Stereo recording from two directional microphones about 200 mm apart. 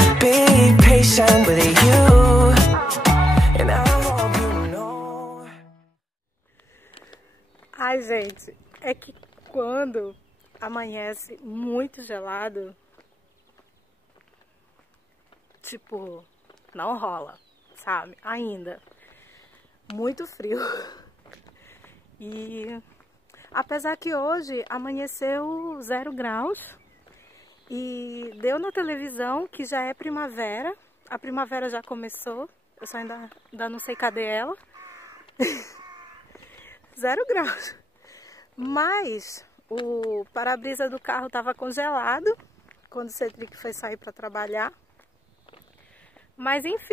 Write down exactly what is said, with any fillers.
Be patient with you, and I hope you know. Ai, gente, é que quando amanhece muito gelado, tipo, não rola, sabe? Ainda. Muito frio. E apesar que hoje amanheceu zero graus e deu na televisão que já é primavera. A primavera já começou. Eu só ainda, ainda não sei cadê ela. Zero graus. Mas o para-brisa do carro estava congelado quando o Cedric foi sair para trabalhar. Mas enfim.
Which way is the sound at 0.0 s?
Centre (ahead or behind).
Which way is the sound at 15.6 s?
10° left (ahead or behind).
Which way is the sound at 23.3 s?
15° left (ahead or behind).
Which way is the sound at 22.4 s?
10° left (ahead or behind).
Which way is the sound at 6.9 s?
25° left (ahead or behind).